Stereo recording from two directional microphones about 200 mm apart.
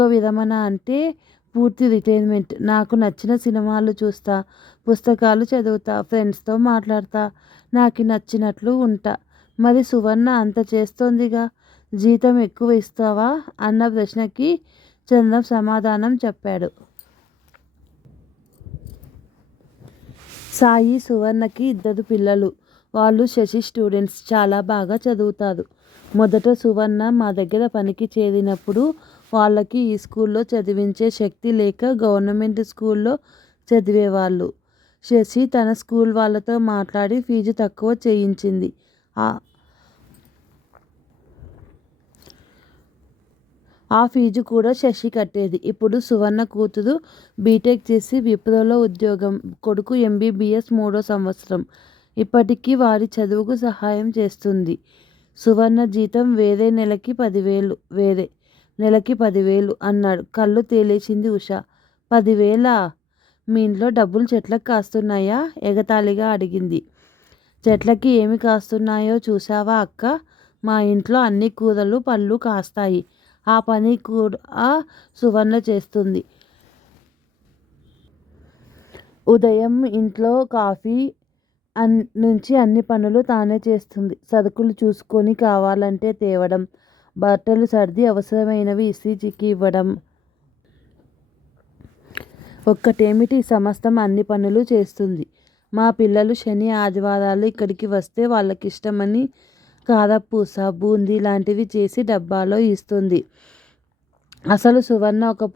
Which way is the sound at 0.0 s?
20° left (ahead or behind).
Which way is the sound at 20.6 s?
30° left (ahead or behind).